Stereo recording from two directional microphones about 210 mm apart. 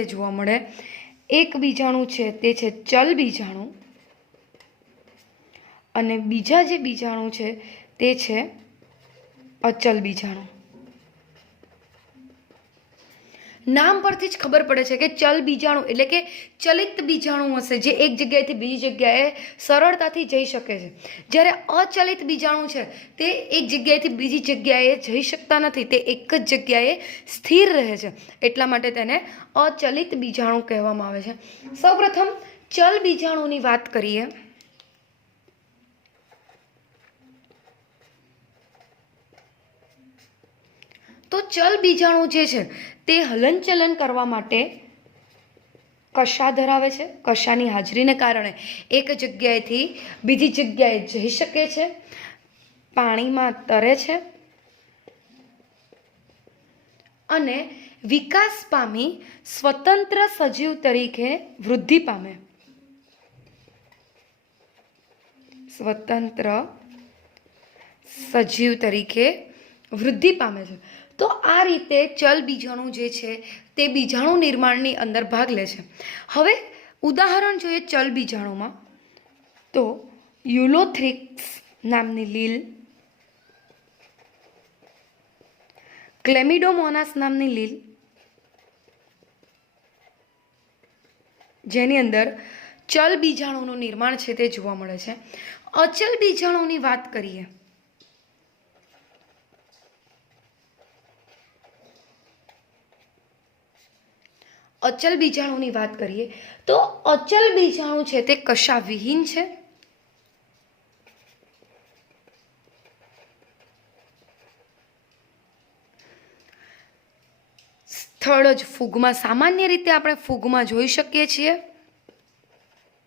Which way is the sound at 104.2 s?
35° left (ahead or behind).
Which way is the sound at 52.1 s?
45° left (ahead or behind).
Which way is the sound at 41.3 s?
40° left (ahead or behind).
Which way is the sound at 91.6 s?
40° left (ahead or behind).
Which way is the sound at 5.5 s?
30° left (ahead or behind).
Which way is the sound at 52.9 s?
35° left (ahead or behind).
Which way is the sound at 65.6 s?
35° left (ahead or behind).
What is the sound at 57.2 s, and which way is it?
A woman's voice, 40° left (ahead or behind).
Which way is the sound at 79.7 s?
35° left (ahead or behind).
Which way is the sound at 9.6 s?
30° left (ahead or behind).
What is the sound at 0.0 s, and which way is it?
A woman's voice, 40° left (ahead or behind).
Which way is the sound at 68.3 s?
35° left (ahead or behind).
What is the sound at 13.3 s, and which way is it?
A woman's voice, 30° left (ahead or behind).